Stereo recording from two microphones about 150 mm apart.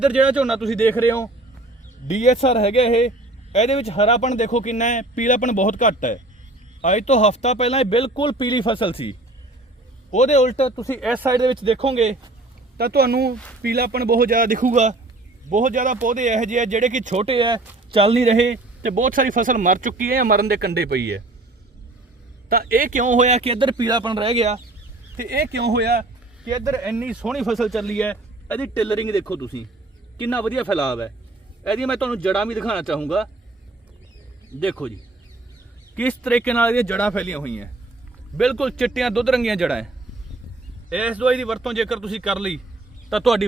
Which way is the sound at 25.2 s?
85° right.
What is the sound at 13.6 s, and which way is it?
Speech, 90° right.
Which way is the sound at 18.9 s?
65° right (ahead or behind).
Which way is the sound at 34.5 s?
10° left (ahead or behind).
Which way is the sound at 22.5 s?
80° right.